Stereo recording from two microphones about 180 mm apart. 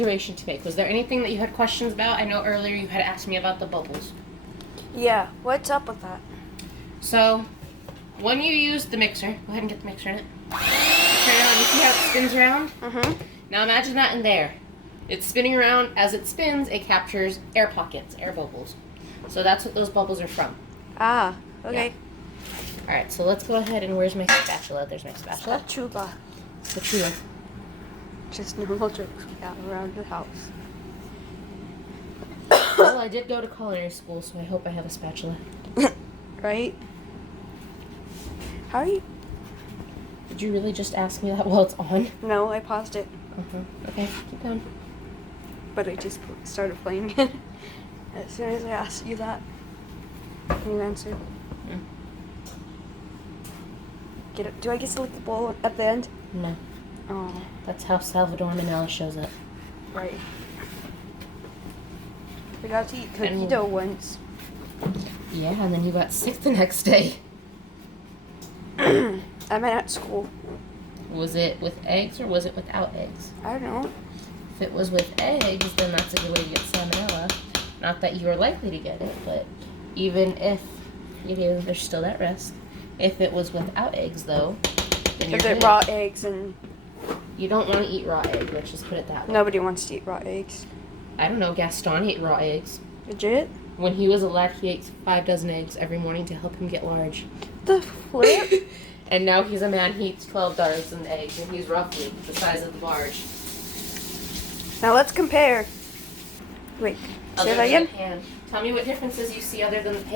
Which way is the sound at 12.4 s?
45° right (ahead or behind).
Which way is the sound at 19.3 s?
45° right (ahead or behind).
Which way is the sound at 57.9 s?
40° right (ahead or behind).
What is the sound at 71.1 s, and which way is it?
Speech, 70° right (ahead or behind).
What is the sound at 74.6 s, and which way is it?
Speech, 65° right (ahead or behind).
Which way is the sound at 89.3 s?
Centre (ahead or behind).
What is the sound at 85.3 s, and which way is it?
Speech, 10° right (ahead or behind).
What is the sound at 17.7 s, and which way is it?
A woman's voice, 35° right (ahead or behind).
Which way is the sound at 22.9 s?
55° right (ahead or behind).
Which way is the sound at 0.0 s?
35° right (ahead or behind).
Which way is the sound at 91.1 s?
50° right (ahead or behind).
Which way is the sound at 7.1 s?
50° right (ahead or behind).